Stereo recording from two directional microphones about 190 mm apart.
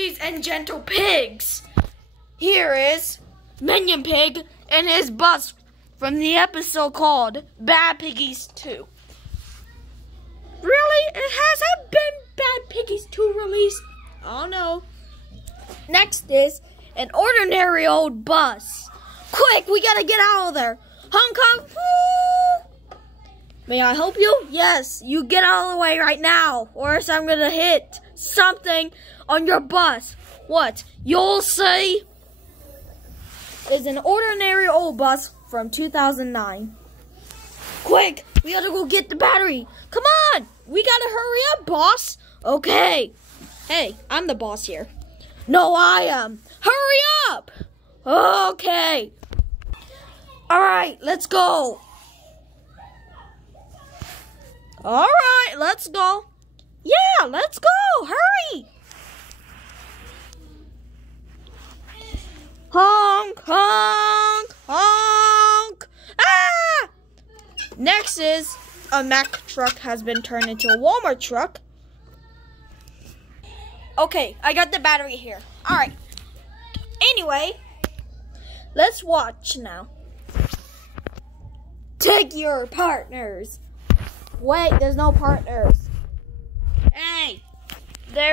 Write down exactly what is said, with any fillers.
And gentle pigs. Here is Minion Pig and his bus from the episode called Bad Piggies two. Really? It hasn't been Bad Piggies two released? Oh no. Next is an ordinary old bus. Quick, we gotta get out of there. Hong Kong. Woo! May I help you? Yes, you get out of the way right now, or else I'm gonna hit something on your bus. What? You'll see. Is an ordinary old bus from two thousand nine. Quick, we gotta go get the battery. Come on, we gotta hurry up, boss. Okay. Hey, I'm the boss here. No, I am. Hurry up. Okay. All right, let's go. All right, let's go. Yeah, let's go. Hurry. Honk, honk, honk. Ah! Next is a Mack truck has been turned into a Walmart truck. Okay, I got the battery here. All right. Anyway, let's watch now. Take your partners. Wait, there's no partners. Hey, there.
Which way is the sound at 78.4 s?
10° left (ahead or behind).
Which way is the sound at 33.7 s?
30° left (ahead or behind).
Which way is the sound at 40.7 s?
15° right (ahead or behind).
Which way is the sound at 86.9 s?
10° right (ahead or behind).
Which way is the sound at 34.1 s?
15° left (ahead or behind).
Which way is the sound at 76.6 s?
Centre (ahead or behind).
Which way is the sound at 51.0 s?
Centre (ahead or behind).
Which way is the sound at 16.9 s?
5° left (ahead or behind).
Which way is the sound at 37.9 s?
30° left (ahead or behind).